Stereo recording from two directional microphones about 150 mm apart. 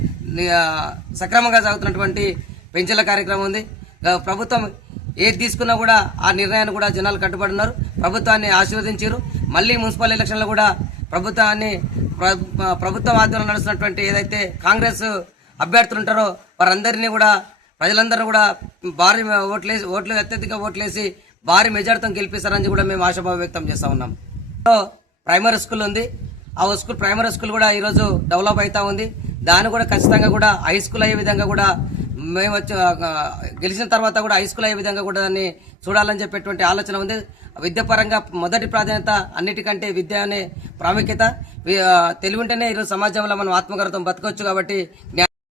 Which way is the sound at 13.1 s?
40° right (ahead or behind).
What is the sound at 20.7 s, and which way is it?
A man's voice, 40° right (ahead or behind).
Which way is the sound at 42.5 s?
10° right (ahead or behind).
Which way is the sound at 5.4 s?
40° right (ahead or behind).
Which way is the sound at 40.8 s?
10° right (ahead or behind).